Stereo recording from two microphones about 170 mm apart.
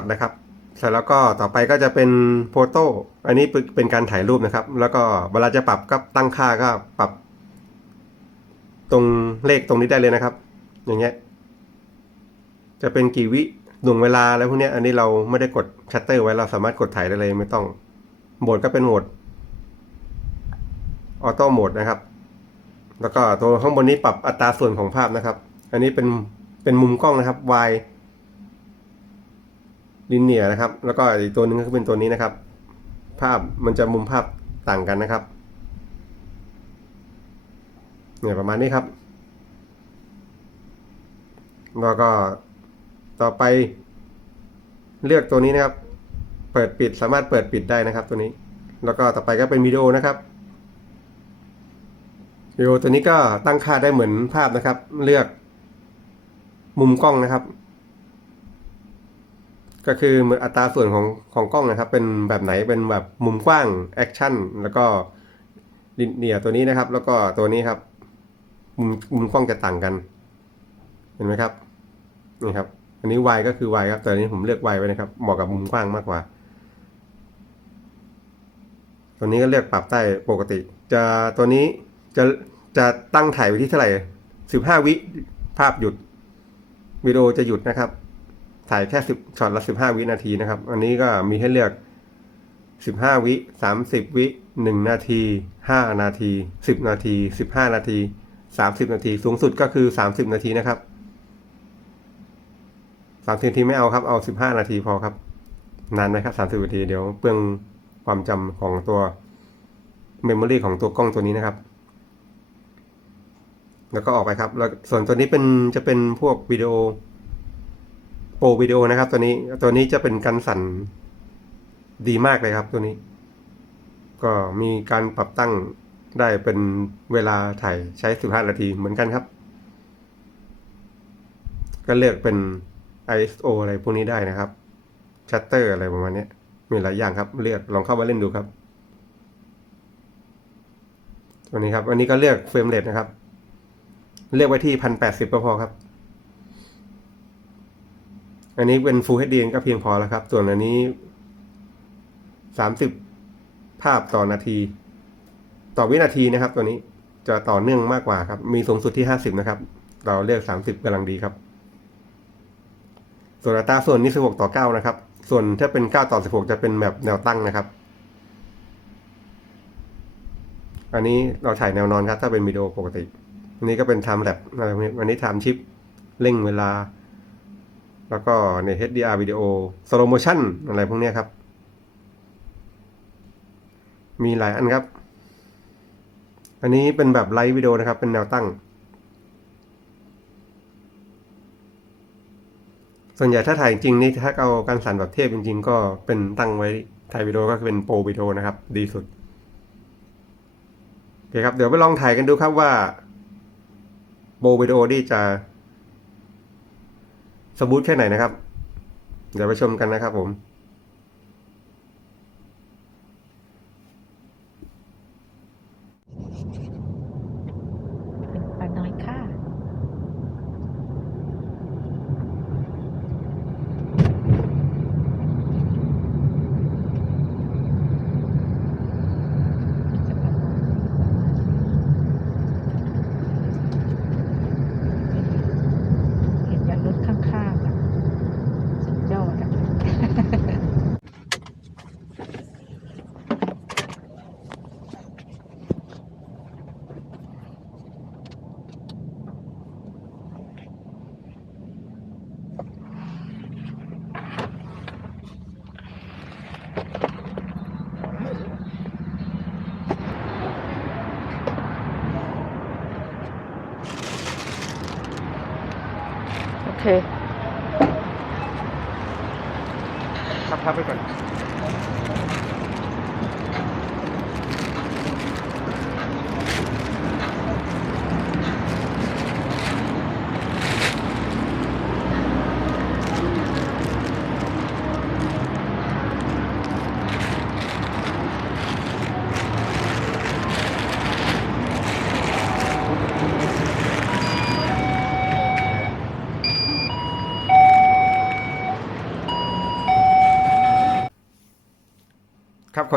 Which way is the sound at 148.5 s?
25° right (ahead or behind).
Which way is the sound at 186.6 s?
20° right (ahead or behind).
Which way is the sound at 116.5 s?
20° right (ahead or behind).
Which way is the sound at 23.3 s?
20° right (ahead or behind).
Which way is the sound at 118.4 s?
20° right (ahead or behind).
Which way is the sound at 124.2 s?
20° right (ahead or behind).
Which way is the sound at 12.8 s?
20° right (ahead or behind).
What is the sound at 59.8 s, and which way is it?
Speech, 25° right (ahead or behind).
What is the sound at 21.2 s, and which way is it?
Speech, 20° right (ahead or behind).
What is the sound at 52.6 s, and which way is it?
Speech, 25° right (ahead or behind).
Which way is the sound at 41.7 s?
25° right (ahead or behind).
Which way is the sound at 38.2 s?
25° right (ahead or behind).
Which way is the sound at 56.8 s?
30° right (ahead or behind).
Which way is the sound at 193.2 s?
20° right (ahead or behind).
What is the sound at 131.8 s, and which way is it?
Speech, 20° right (ahead or behind).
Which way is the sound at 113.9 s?
20° right (ahead or behind).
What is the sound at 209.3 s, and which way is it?
Speech, 20° right (ahead or behind).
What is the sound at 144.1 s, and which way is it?
Speech, 20° right (ahead or behind).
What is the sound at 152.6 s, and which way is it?
Speech, 25° right (ahead or behind).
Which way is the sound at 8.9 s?
20° right (ahead or behind).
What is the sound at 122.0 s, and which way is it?
Speech, 20° right (ahead or behind).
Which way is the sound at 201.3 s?
20° right (ahead or behind).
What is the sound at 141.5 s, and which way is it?
Speech, 25° right (ahead or behind).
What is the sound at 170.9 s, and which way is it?
Speech, 20° right (ahead or behind).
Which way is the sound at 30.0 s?
25° right (ahead or behind).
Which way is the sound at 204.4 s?
30° right (ahead or behind).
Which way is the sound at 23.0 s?
20° right (ahead or behind).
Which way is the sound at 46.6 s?
25° right (ahead or behind).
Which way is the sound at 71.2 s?
25° right (ahead or behind).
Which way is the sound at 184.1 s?
20° right (ahead or behind).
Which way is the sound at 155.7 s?
25° right (ahead or behind).